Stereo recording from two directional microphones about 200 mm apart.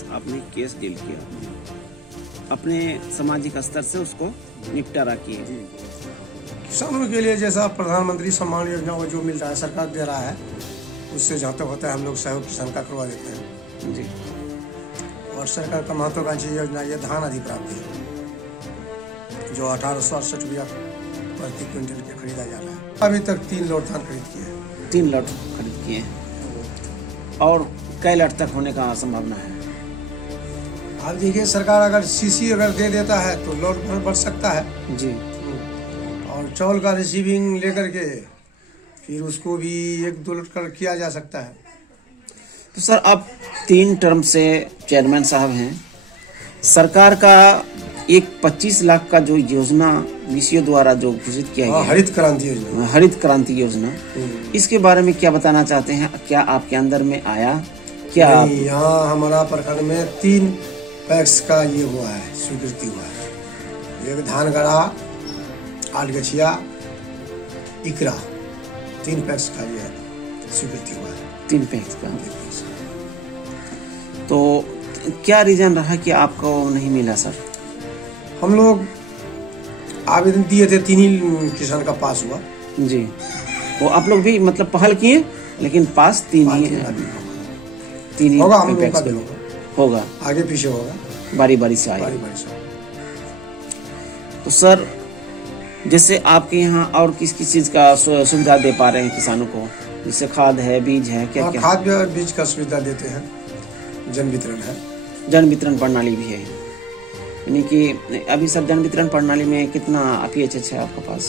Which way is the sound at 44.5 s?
55° right (ahead or behind).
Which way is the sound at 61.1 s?
5° left (ahead or behind).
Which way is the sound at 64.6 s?
5° left (ahead or behind).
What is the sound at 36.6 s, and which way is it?
A man's voice, 10° left (ahead or behind).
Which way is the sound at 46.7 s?
55° right (ahead or behind).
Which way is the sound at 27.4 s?
55° right (ahead or behind).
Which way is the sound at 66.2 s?
5° left (ahead or behind).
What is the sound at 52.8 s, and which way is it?
A man's voice, 50° right (ahead or behind).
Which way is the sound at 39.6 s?
5° left (ahead or behind).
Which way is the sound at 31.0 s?
5° left (ahead or behind).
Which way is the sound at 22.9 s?
Centre (ahead or behind).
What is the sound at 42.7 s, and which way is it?
Speech, 55° right (ahead or behind).